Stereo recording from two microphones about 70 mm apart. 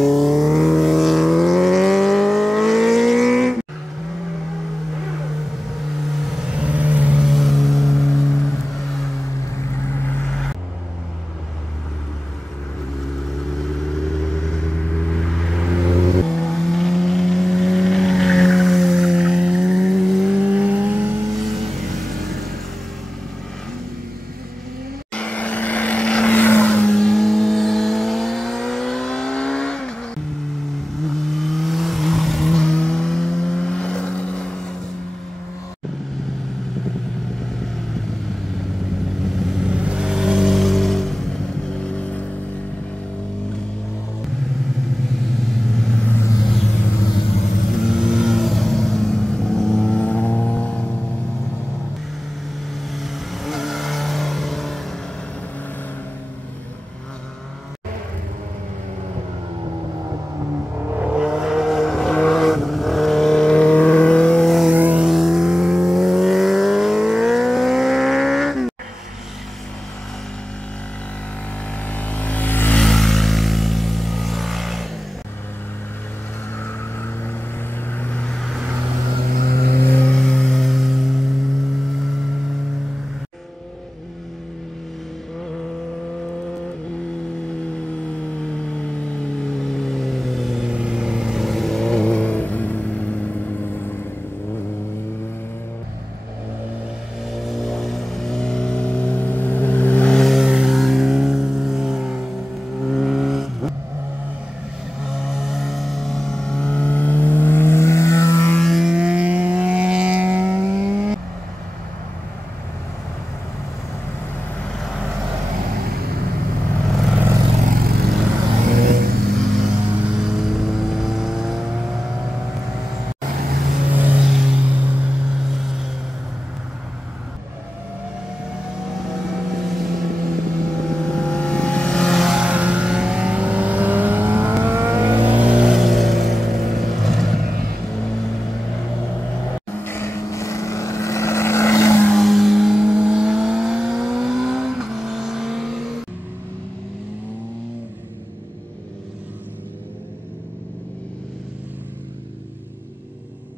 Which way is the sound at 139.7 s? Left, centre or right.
Left.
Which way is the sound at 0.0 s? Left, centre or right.
Centre.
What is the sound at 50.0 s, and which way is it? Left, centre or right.
Music, left.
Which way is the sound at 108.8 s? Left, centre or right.
Centre.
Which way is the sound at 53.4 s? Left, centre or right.
Centre.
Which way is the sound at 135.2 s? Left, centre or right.
Right.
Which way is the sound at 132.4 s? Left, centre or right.
Centre.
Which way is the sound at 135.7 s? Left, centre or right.
Centre.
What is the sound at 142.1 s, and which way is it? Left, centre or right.
Vehicle, centre.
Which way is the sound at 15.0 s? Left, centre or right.
Centre.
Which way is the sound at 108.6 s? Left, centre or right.
Centre.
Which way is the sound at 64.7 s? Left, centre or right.
Right.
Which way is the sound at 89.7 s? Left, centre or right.
Centre.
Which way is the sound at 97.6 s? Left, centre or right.
Centre.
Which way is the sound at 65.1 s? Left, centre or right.
Centre.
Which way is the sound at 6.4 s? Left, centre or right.
Centre.